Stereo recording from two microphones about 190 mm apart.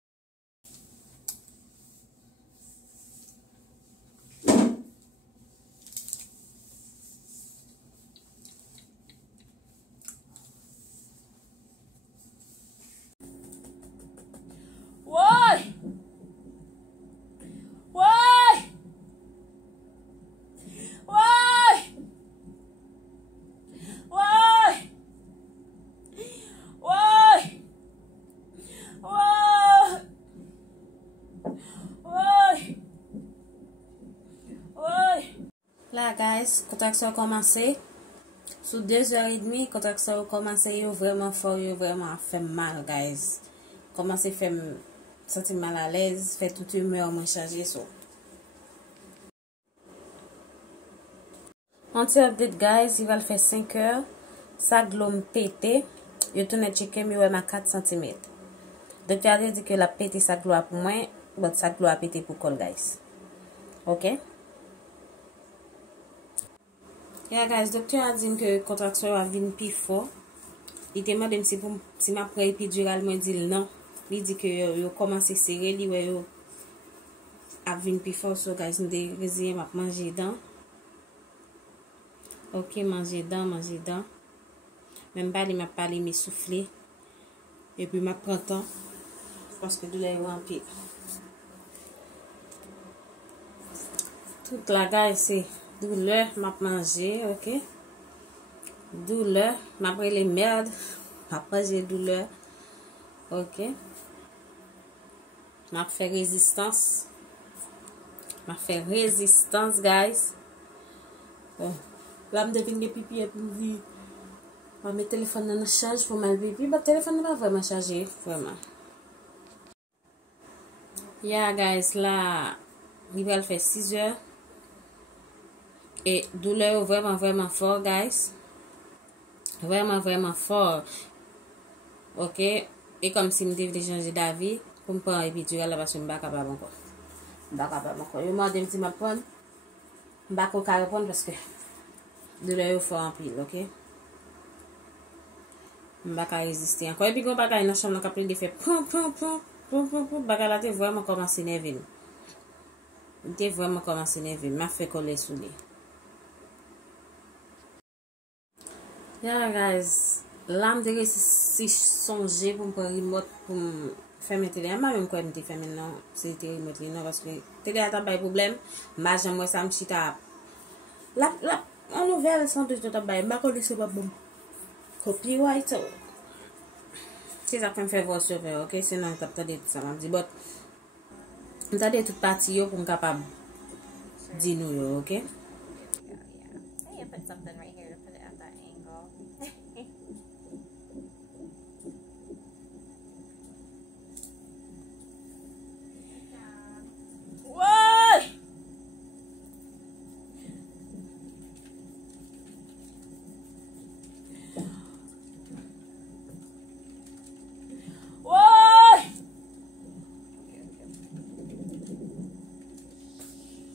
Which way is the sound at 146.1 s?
10° left (ahead or behind).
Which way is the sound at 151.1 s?
30° left (ahead or behind).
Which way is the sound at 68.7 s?
15° left (ahead or behind).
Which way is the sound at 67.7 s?
55° left (ahead or behind).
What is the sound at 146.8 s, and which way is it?
Speech, 10° left (ahead or behind).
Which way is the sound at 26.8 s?
5° right (ahead or behind).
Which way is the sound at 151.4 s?
15° left (ahead or behind).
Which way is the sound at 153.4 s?
10° left (ahead or behind).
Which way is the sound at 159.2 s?
20° left (ahead or behind).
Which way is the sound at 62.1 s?
10° left (ahead or behind).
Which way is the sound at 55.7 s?
10° left (ahead or behind).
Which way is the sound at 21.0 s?
Centre (ahead or behind).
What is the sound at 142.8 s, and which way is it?
Speech, 10° left (ahead or behind).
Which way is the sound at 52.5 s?
10° left (ahead or behind).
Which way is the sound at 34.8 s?
10° right (ahead or behind).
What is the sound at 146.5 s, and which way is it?
A woman's voice, 35° left (ahead or behind).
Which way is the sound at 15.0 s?
Centre (ahead or behind).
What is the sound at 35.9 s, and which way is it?
A woman's voice, 20° left (ahead or behind).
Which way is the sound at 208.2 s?
10° right (ahead or behind).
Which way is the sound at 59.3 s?
10° left (ahead or behind).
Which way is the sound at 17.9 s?
5° right (ahead or behind).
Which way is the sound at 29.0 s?
10° right (ahead or behind).